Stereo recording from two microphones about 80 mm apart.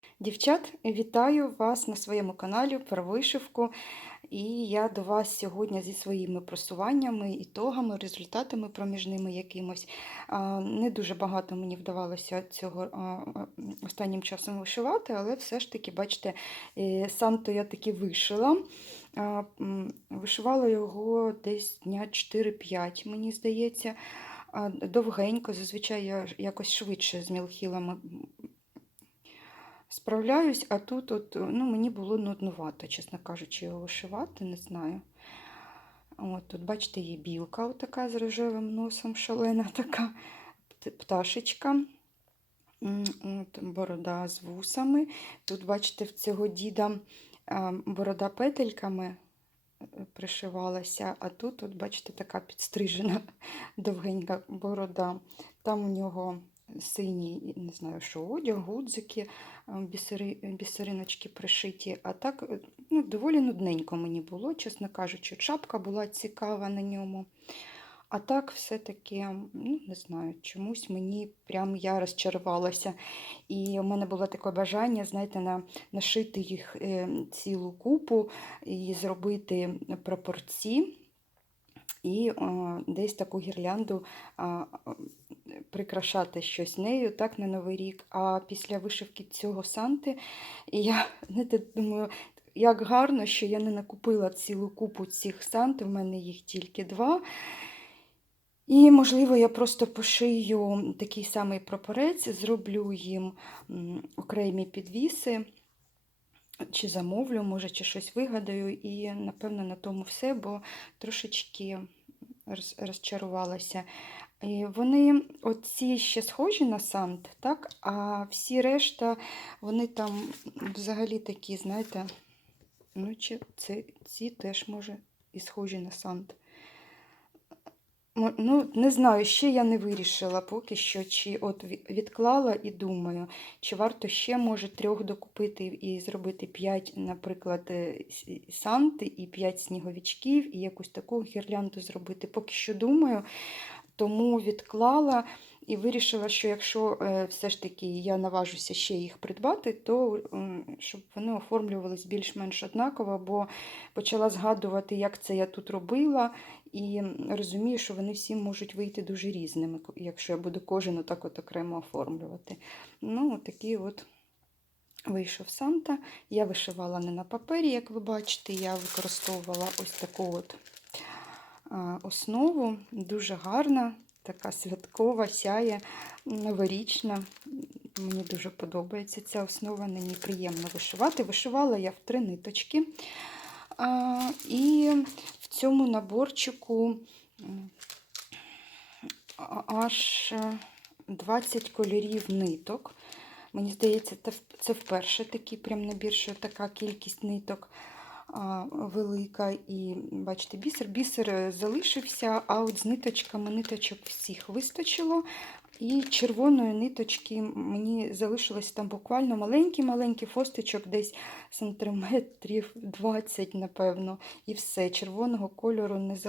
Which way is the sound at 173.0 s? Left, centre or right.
Left.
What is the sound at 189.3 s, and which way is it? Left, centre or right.
Speech, centre.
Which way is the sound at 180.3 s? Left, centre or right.
Left.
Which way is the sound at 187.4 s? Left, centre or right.
Right.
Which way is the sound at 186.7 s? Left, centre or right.
Centre.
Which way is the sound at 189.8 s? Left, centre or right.
Centre.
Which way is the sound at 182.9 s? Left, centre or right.
Centre.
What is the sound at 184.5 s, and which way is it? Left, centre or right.
Speech, centre.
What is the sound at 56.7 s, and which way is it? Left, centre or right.
Speech, left.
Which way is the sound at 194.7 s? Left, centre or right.
Centre.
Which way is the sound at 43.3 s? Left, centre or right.
Left.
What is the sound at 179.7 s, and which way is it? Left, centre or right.
Speech, centre.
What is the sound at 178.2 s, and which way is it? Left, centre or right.
Speech, left.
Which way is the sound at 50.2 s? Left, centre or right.
Left.